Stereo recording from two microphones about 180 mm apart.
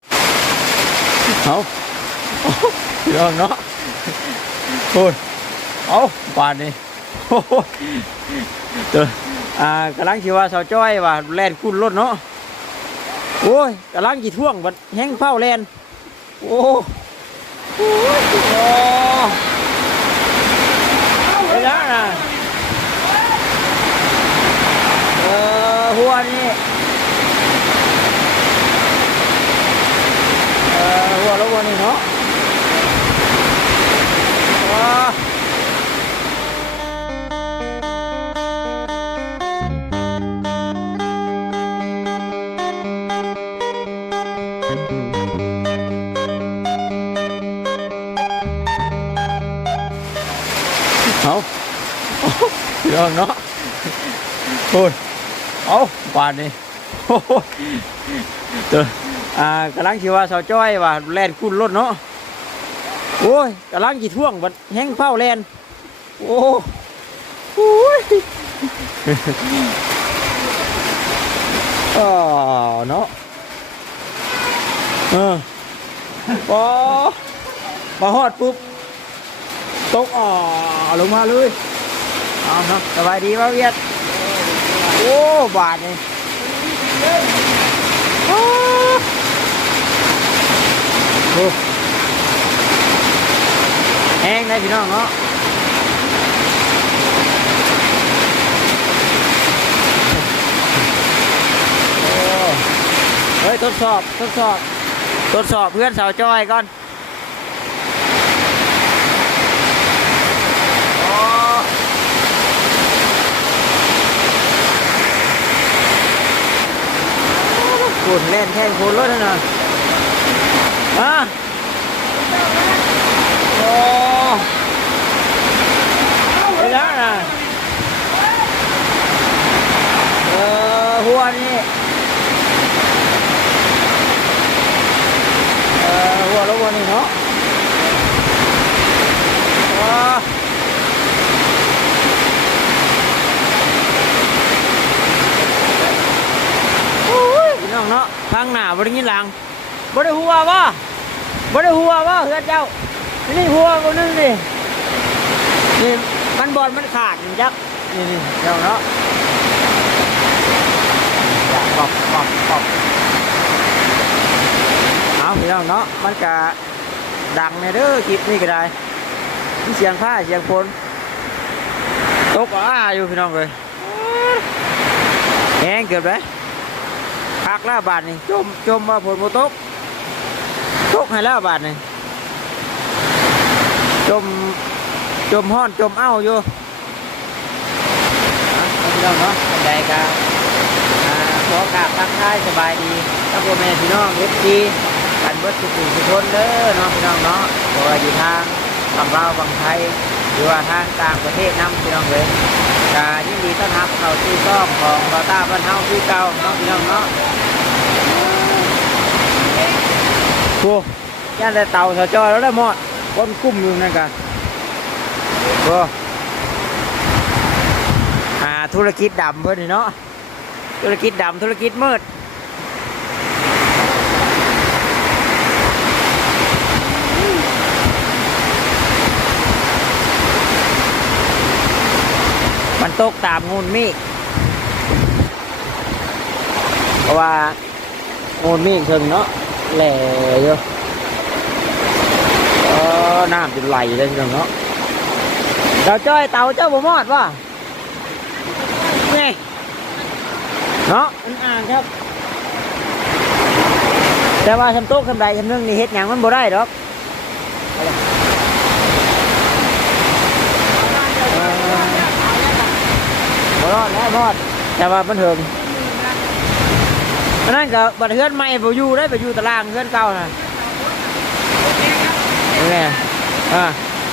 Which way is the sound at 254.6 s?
20° left (ahead or behind).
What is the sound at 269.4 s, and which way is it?
Speech, 5° left (ahead or behind).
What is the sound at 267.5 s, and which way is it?
Speech, 15° left (ahead or behind).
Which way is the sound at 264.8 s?
5° right (ahead or behind).